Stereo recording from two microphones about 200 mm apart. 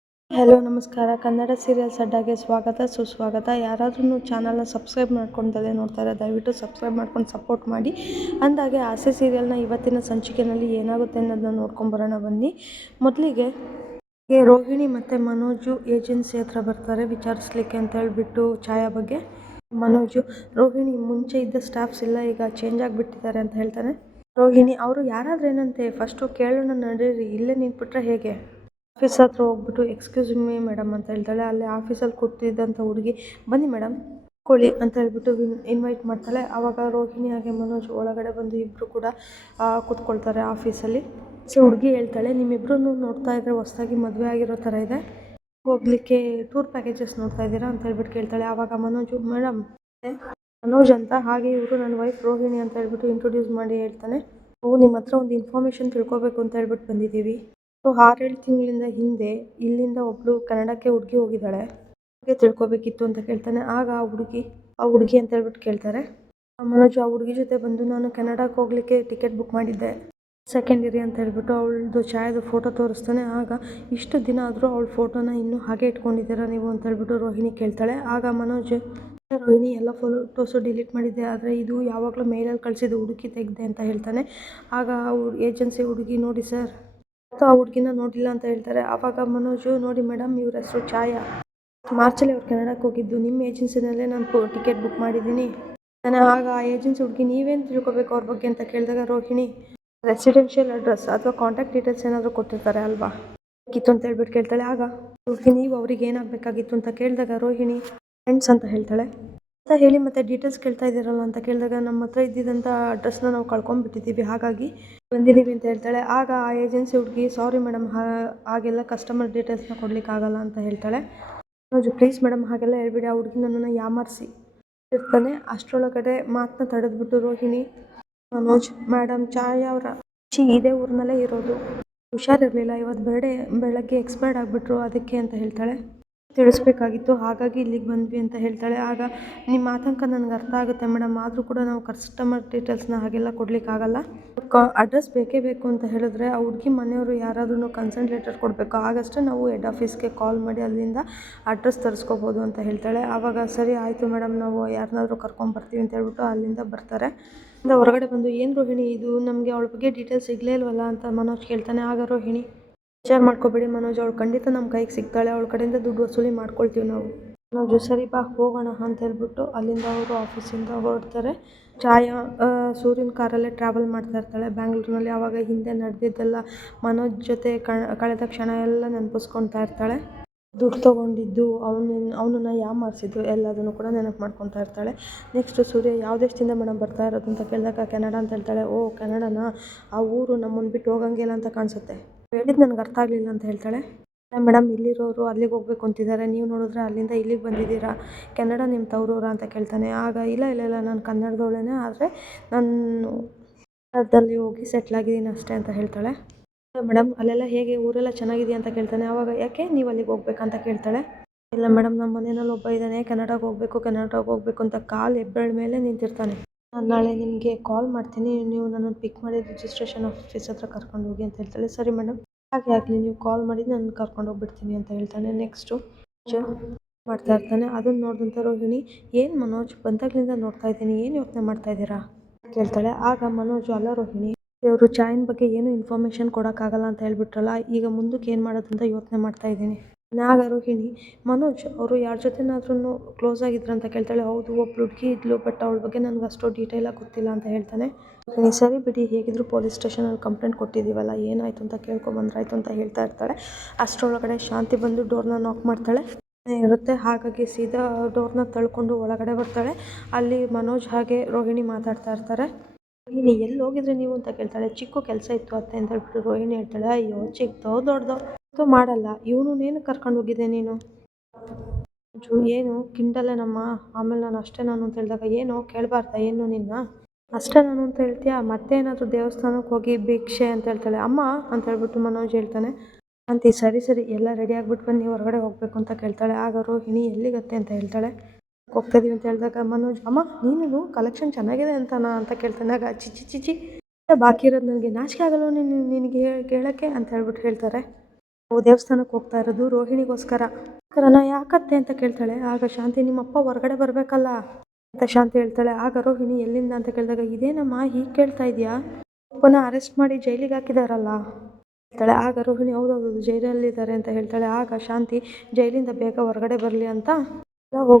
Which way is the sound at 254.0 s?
5° right (ahead or behind).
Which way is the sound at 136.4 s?
Centre (ahead or behind).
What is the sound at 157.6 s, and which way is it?
A woman's voice, centre (ahead or behind).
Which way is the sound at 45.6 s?
Centre (ahead or behind).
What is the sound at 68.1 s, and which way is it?
A woman's voice, 10° right (ahead or behind).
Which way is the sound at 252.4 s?
5° right (ahead or behind).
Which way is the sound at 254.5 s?
5° left (ahead or behind).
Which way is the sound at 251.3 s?
20° left (ahead or behind).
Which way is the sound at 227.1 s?
Centre (ahead or behind).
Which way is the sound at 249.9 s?
10° left (ahead or behind).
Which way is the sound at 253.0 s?
5° left (ahead or behind).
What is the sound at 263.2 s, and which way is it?
A woman's voice, centre (ahead or behind).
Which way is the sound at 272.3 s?
Centre (ahead or behind).